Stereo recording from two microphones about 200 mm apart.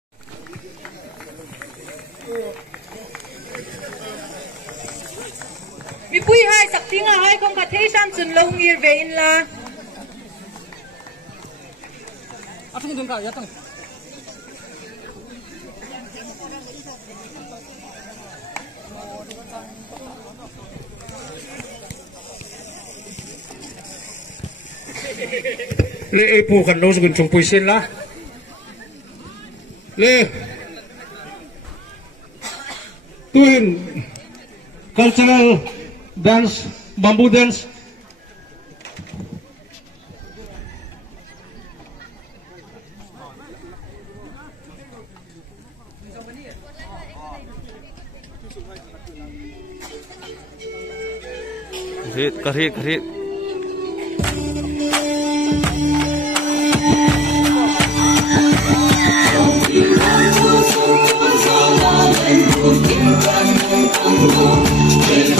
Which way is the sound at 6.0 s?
30° right (ahead or behind).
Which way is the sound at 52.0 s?
10° left (ahead or behind).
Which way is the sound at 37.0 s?
30° left (ahead or behind).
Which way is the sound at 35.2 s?
30° left (ahead or behind).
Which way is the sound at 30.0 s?
65° left (ahead or behind).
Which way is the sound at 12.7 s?
25° left (ahead or behind).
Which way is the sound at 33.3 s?
65° left (ahead or behind).